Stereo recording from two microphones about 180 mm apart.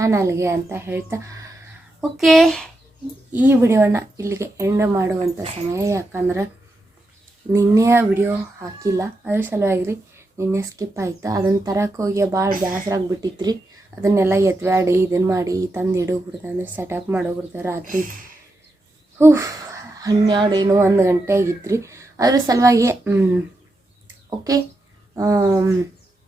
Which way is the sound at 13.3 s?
20° right (ahead or behind).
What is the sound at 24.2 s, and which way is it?
Speech, 20° right (ahead or behind).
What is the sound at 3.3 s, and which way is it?
Speech, 10° right (ahead or behind).